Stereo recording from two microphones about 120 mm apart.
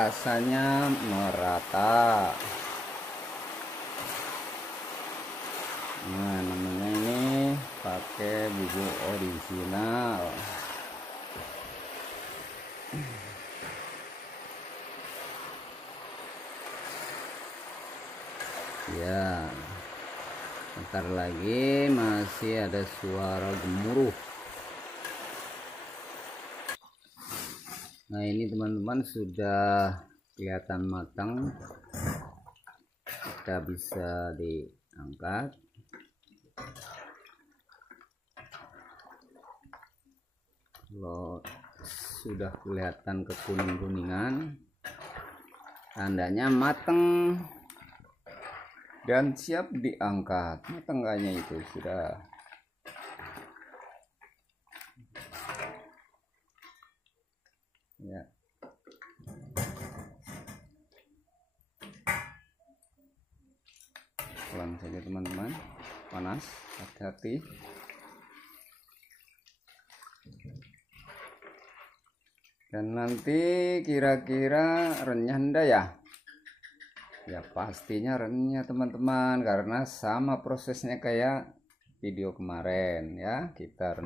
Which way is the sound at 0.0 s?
10° left (ahead or behind).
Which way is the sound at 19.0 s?
10° left (ahead or behind).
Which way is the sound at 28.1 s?
5° left (ahead or behind).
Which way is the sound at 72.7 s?
5° left (ahead or behind).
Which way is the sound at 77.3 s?
5° left (ahead or behind).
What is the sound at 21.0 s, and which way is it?
Speech, 10° left (ahead or behind).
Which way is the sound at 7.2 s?
10° left (ahead or behind).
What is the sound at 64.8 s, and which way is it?
Speech, 10° left (ahead or behind).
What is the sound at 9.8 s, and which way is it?
Speech, 10° left (ahead or behind).